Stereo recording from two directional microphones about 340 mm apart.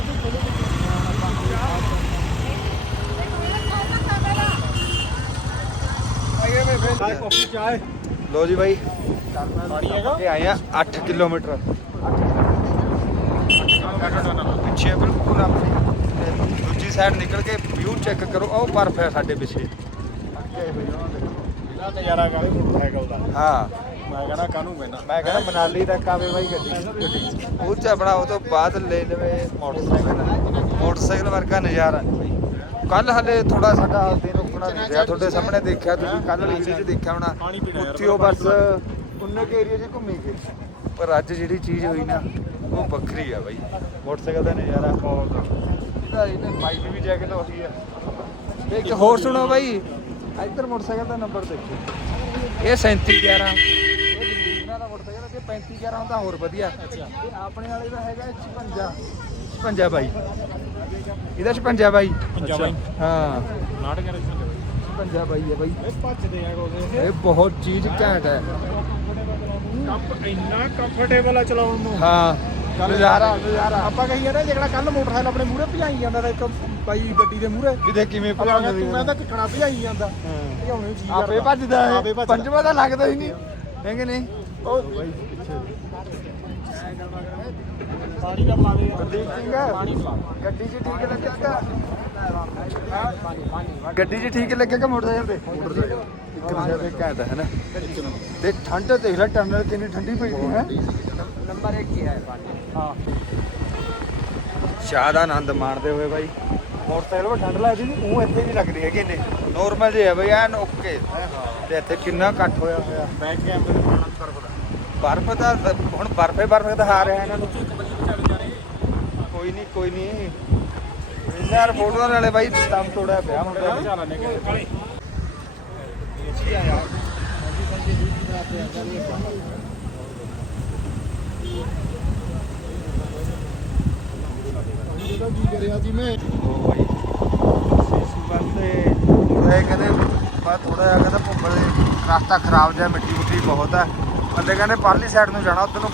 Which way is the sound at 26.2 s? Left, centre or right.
Left.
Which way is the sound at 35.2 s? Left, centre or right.
Centre.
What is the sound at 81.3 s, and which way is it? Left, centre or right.
Speech, centre.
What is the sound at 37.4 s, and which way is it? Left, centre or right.
Speech, centre.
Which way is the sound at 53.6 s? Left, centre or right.
Right.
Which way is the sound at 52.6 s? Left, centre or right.
Centre.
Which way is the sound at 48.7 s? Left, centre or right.
Centre.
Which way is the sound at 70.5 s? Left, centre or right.
Right.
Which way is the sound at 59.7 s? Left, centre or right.
Centre.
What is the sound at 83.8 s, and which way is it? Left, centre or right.
Speech, centre.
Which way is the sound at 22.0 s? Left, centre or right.
Centre.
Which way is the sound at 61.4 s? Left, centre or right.
Centre.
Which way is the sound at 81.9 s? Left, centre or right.
Centre.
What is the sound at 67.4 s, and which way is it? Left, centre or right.
Speech, centre.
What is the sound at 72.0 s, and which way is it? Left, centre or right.
Speech, centre.